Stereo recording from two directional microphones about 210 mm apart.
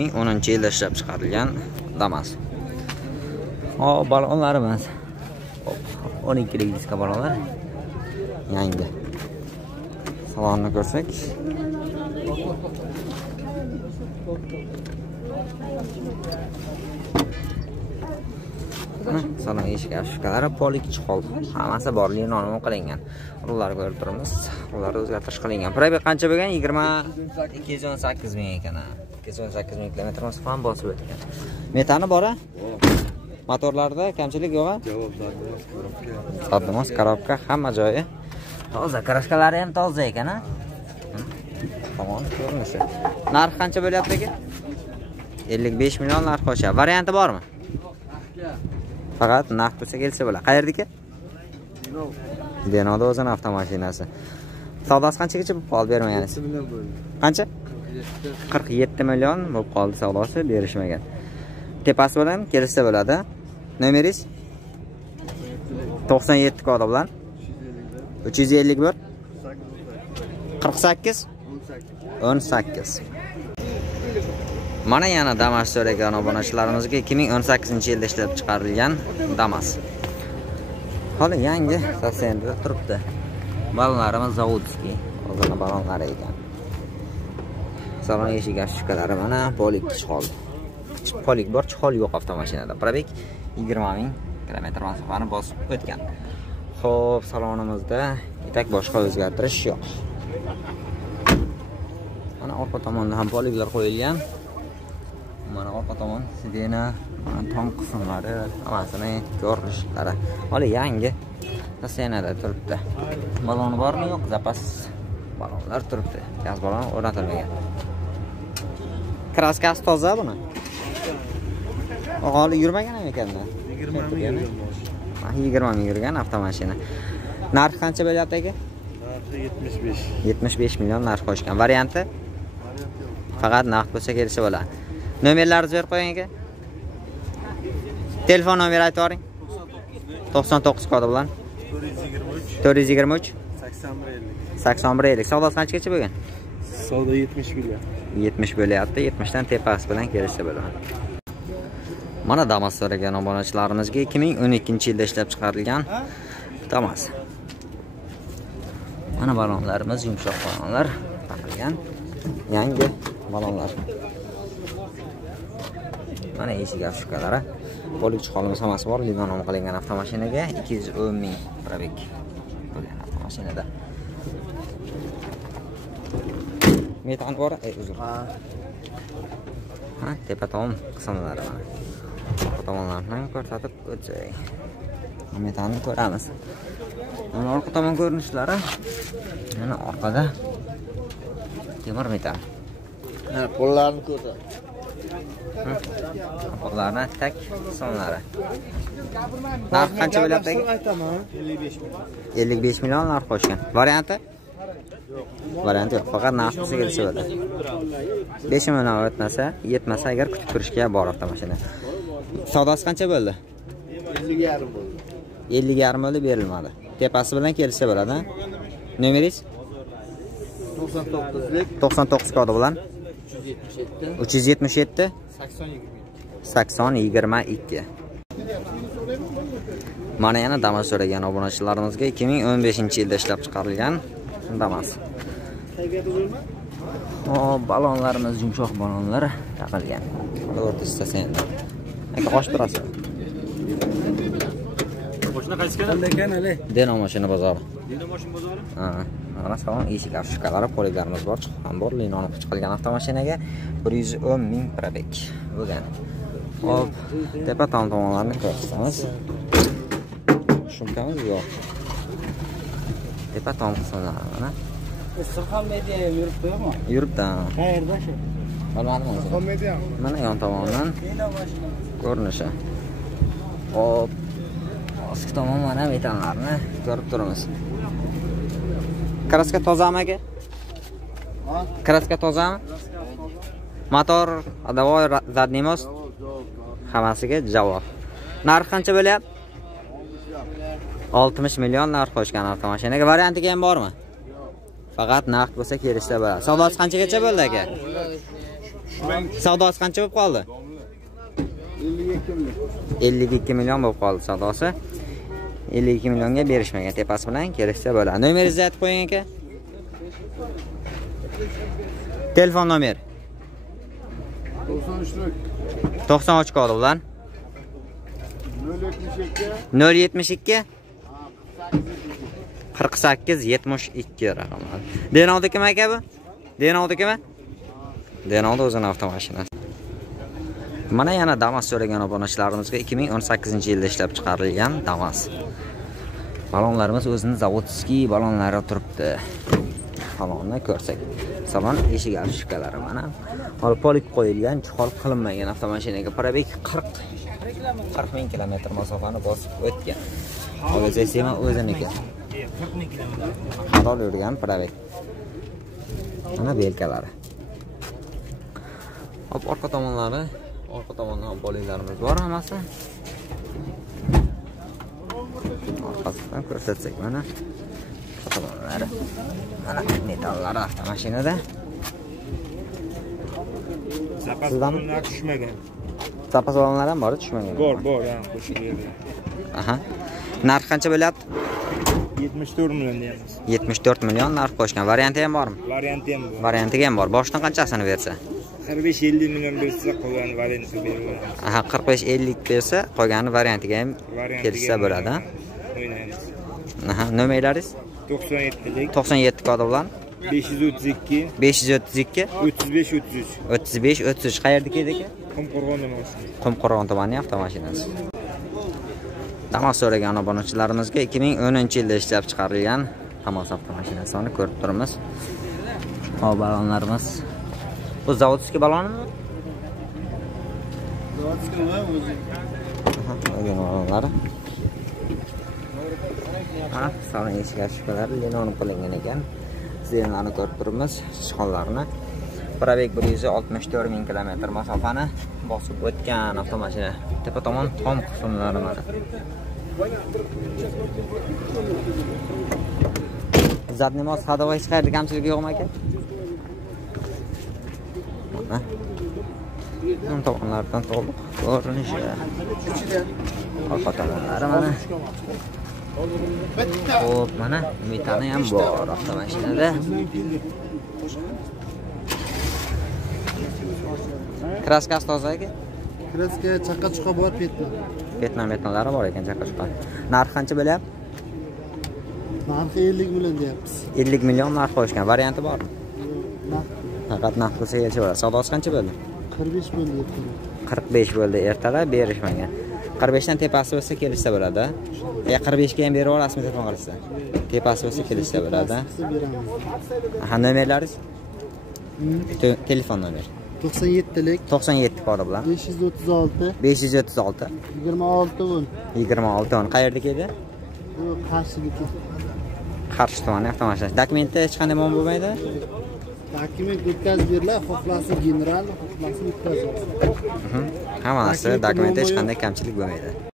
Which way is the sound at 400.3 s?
35° right (ahead or behind).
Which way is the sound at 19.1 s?
5° left (ahead or behind).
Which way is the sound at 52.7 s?
15° left (ahead or behind).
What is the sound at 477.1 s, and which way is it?
Speech, 15° left (ahead or behind).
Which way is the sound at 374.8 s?
45° right (ahead or behind).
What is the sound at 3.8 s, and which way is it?
Speech, 10° right (ahead or behind).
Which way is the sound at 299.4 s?
35° left (ahead or behind).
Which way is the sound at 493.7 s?
40° left (ahead or behind).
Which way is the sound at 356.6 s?
15° left (ahead or behind).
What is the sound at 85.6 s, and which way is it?
Speech, 15° left (ahead or behind).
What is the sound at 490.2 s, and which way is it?
Speech, 10° left (ahead or behind).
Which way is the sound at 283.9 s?
Centre (ahead or behind).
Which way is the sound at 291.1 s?
10° left (ahead or behind).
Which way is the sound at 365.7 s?
10° left (ahead or behind).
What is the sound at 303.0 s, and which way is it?
Speech, 15° left (ahead or behind).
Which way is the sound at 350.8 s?
35° left (ahead or behind).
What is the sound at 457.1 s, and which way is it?
Speech, 5° left (ahead or behind).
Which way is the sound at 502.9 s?
Centre (ahead or behind).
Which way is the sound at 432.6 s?
Centre (ahead or behind).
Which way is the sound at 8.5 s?
15° left (ahead or behind).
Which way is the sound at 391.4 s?
5° left (ahead or behind).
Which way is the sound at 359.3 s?
5° right (ahead or behind).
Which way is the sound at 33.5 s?
30° left (ahead or behind).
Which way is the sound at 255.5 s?
15° left (ahead or behind).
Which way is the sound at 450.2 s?
5° left (ahead or behind).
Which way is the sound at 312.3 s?
15° left (ahead or behind).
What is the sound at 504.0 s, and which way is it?
Speech, 20° left (ahead or behind).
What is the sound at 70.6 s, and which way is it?
Speech, 25° left (ahead or behind).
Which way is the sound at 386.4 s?
10° right (ahead or behind).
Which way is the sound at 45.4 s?
Centre (ahead or behind).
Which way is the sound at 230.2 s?
10° left (ahead or behind).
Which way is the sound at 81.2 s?
15° left (ahead or behind).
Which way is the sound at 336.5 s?
5° right (ahead or behind).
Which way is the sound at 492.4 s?
25° left (ahead or behind).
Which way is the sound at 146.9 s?
45° right (ahead or behind).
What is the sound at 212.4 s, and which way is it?
A man's voice, 30° left (ahead or behind).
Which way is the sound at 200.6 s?
45° right (ahead or behind).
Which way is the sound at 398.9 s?
Centre (ahead or behind).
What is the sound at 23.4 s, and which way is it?
Speech, 5° left (ahead or behind).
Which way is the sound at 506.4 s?
40° left (ahead or behind).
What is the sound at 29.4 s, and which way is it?
Speech, 25° left (ahead or behind).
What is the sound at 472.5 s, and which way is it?
A man's voice, 35° left (ahead or behind).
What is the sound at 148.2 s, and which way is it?
Speech, centre (ahead or behind).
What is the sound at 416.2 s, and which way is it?
Speech, 5° left (ahead or behind).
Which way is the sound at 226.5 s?
10° left (ahead or behind).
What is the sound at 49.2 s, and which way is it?
Speech, 15° left (ahead or behind).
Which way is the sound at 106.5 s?
15° left (ahead or behind).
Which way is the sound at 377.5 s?
35° right (ahead or behind).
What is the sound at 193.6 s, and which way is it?
Speech, 10° left (ahead or behind).